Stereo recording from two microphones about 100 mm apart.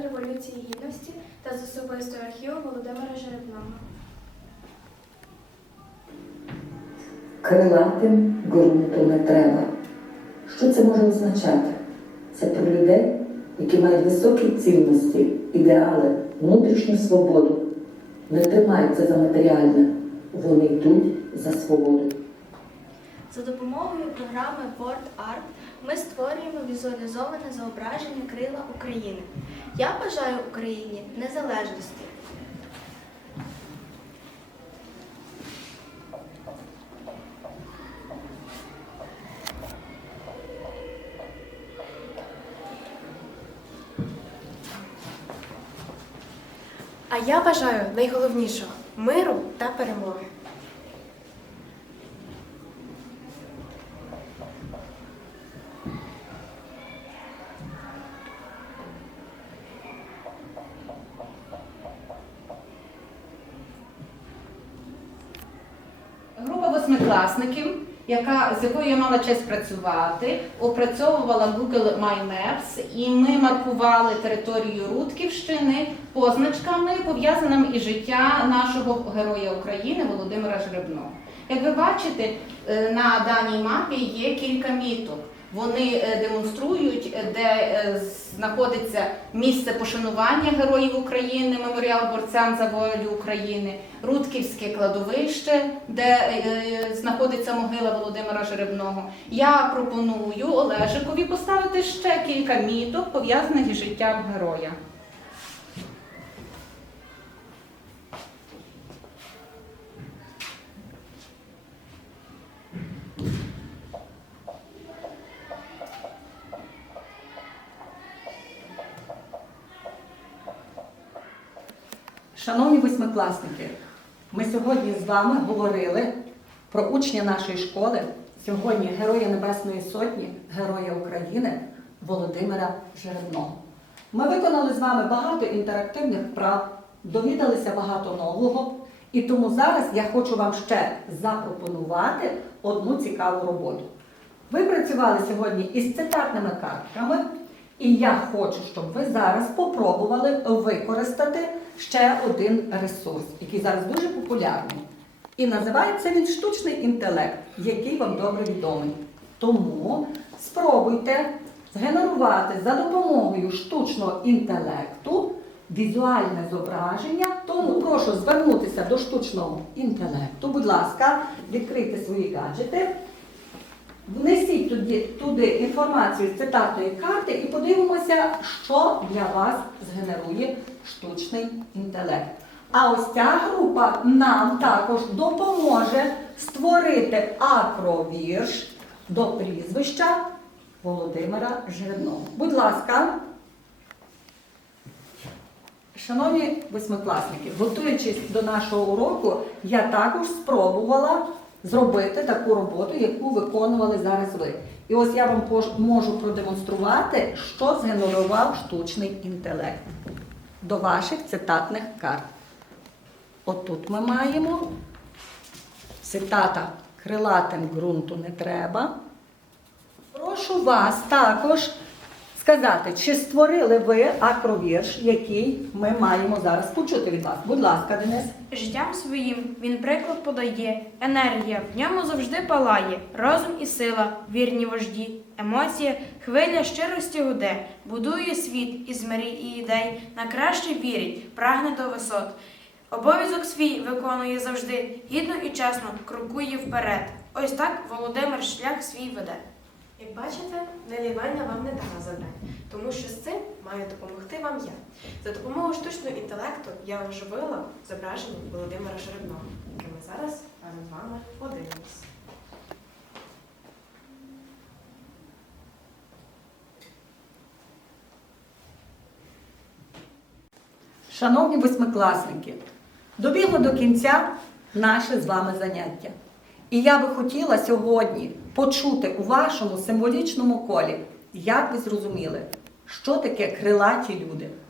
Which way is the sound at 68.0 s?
10° right (ahead or behind).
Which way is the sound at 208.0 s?
10° left (ahead or behind).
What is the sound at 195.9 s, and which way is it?
A woman's voice, 10° left (ahead or behind).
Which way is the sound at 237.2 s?
5° left (ahead or behind).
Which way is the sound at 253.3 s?
Centre (ahead or behind).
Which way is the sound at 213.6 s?
Centre (ahead or behind).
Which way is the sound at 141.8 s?
15° left (ahead or behind).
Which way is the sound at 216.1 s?
Centre (ahead or behind).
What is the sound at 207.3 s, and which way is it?
Speech, 30° left (ahead or behind).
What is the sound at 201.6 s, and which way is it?
A woman's voice, 25° left (ahead or behind).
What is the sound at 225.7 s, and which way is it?
Speech, 30° left (ahead or behind).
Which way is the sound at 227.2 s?
50° left (ahead or behind).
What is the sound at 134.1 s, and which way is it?
Speech, 35° left (ahead or behind).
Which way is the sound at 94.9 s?
Centre (ahead or behind).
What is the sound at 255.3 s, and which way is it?
A woman's voice, 5° left (ahead or behind).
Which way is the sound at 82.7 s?
5° right (ahead or behind).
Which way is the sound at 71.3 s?
10° right (ahead or behind).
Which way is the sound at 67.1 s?
10° right (ahead or behind).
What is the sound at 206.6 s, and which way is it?
A woman's voice, 45° left (ahead or behind).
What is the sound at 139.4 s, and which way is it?
A woman's voice, 25° left (ahead or behind).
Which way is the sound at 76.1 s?
10° right (ahead or behind).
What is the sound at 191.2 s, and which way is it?
A woman's voice, 30° left (ahead or behind).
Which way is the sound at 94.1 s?
5° right (ahead or behind).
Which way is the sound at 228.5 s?
5° left (ahead or behind).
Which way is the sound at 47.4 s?
5° right (ahead or behind).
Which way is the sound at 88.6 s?
Centre (ahead or behind).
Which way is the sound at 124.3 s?
5° left (ahead or behind).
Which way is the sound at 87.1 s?
5° right (ahead or behind).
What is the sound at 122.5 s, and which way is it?
Speech, 5° left (ahead or behind).